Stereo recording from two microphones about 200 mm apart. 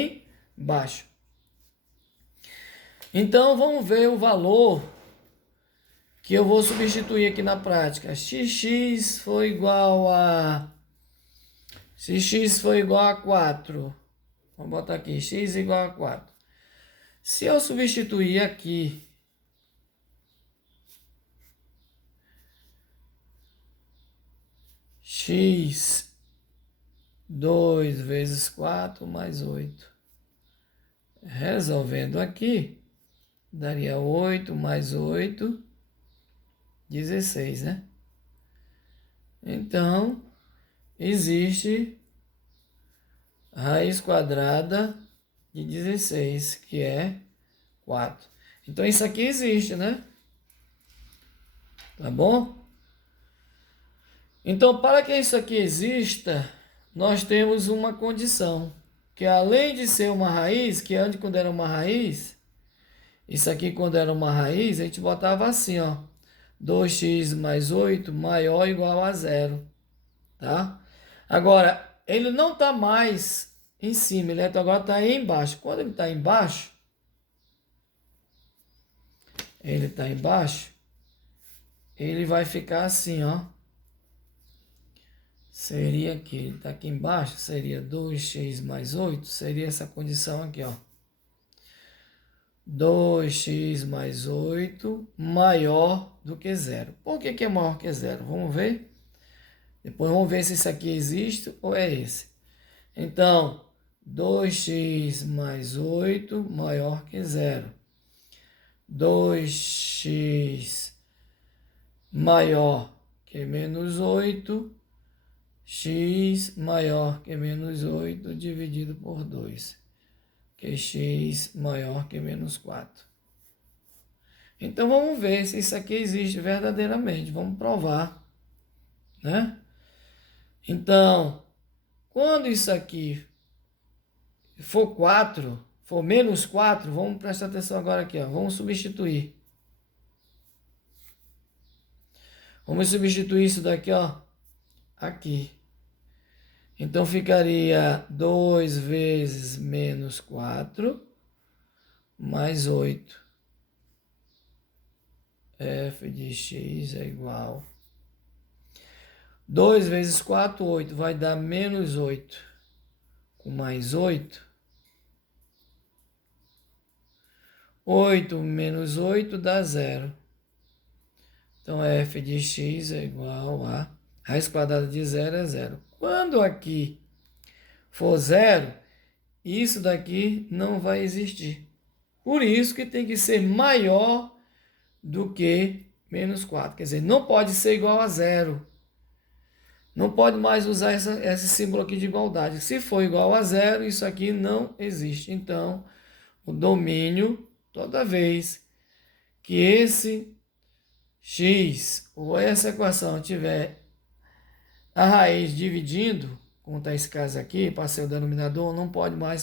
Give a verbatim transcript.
baixo. Então, vamos ver o valor que eu vou substituir aqui na prática. Xx foi igual a... Xx foi igual a quatro. Vamos botar aqui, x igual a quatro. Se eu substituir aqui... x, dois vezes quatro mais oito. Resolvendo aqui... Daria oito mais oito, dezesseis, né? Então, existe raiz quadrada de dezesseis, que é quatro. Então, isso aqui existe, né? Tá bom? Então, para que isso aqui exista, nós temos uma condição, que além de ser uma raiz, que antes quando era uma raiz... Isso aqui, quando era uma raiz, a gente botava assim, ó. dois x mais oito maior ou igual a zero. Tá? Agora, ele não está mais em cima, ele agora está embaixo. Quando ele está embaixo, ele está embaixo, ele vai ficar assim, ó. Seria aqui, ele está aqui embaixo, seria dois x mais oito, seria essa condição aqui, ó. dois x mais oito maior do que zero. Por que que é maior que zero? Vamos ver. Depois vamos ver se isso aqui existe ou é esse. Então, dois x mais oito maior que zero. dois x maior que menos oito. X maior que menos oito dividido por dois. Que x maior que menos quatro. Então, vamos ver se isso aqui existe verdadeiramente. Vamos provar, né? Então, quando isso aqui for quatro, for menos quatro, vamos prestar atenção agora aqui, ó. Vamos substituir. Vamos substituir isso daqui, ó, aqui. Então, ficaria dois vezes menos quatro, mais oito. F de x é igual. dois vezes quatro, oito. Vai dar menos oito. Com mais oito. oito menos oito dá zero. Então, f de x é igual a... Raiz quadrada de zero é zero. Quando aqui for zero, isso daqui não vai existir. Por isso que tem que ser maior do que menos quatro. Quer dizer, não pode ser igual a zero. Não pode mais usar essa, esse símbolo aqui de igualdade. Se for igual a zero, isso aqui não existe. Então, o domínio, toda vez que esse x ou essa equação tiver a raiz dividindo, como está esse caso aqui, passei o denominador, não pode mais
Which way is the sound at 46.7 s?
55° left (ahead or behind).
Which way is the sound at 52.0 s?
55° left (ahead or behind).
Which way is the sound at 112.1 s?
55° left (ahead or behind).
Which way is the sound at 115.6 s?
55° left (ahead or behind).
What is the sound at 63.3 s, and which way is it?
Speech, 55° left (ahead or behind).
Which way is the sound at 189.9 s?
55° left (ahead or behind).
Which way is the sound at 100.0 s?
55° left (ahead or behind).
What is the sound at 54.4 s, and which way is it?
Speech, 55° left (ahead or behind).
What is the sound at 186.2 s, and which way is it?
A man's voice, 55° left (ahead or behind).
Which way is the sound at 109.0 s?
55° left (ahead or behind).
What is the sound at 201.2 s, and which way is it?
A man's voice, 55° left (ahead or behind).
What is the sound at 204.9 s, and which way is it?
A man's voice, 55° left (ahead or behind).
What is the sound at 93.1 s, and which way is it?
Speech, 55° left (ahead or behind).